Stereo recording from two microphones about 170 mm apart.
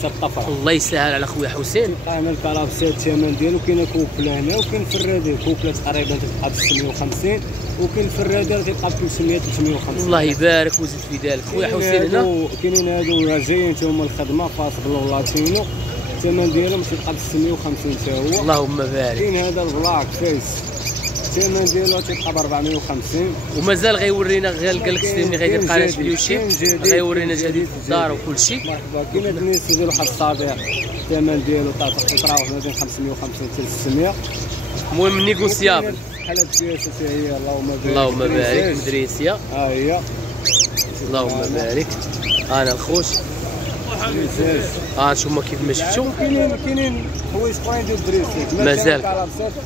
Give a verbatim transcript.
الله يسهل على خويا حسين. قائمه الكرابسه الثمن ديالو كاينه كوبله هنا وكاين فرادير. كوبله تقريبا تلقى ب ستمية وخمسين وكاين فرادير تلقى ب ثلاثمية ثلاثمية وخمسين. الله يبارك ويزيد في ذلك خويا حسين. هنا كاينين هادو جايين حتى هما الخدمه خاص باللاتينو الثمن ديالهم تلقى ب ستمية وخمسين حتى هو. اللهم بارك. كاين هذا البلاك فيس الثمن ديالو تلقى ب أربعمية وخمسين ومازال غيورينا غير الجالكسي اللي غيدير قناه اليوتيوب غيورينا جديد في الدار وكل شيء. مرحبا. كاين هاد النيس ديالو واحد الصابير الثمن ديالو تتراوح ما بين خمسمية وخمسين حتى ستمية. المهم نيغوسيابل بحال هاد البياسه حتى هي. اللهم بارك. اللهم بارك. مدريسيه ها هي. اللهم بارك. انا الخوش ها انتوما كيف ما شفتوا كاينين كاينين حوايج اخرين ديال الدريسيك مازال.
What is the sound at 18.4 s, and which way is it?
Speech, centre (ahead or behind).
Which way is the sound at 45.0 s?
Centre (ahead or behind).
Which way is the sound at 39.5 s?
45° left (ahead or behind).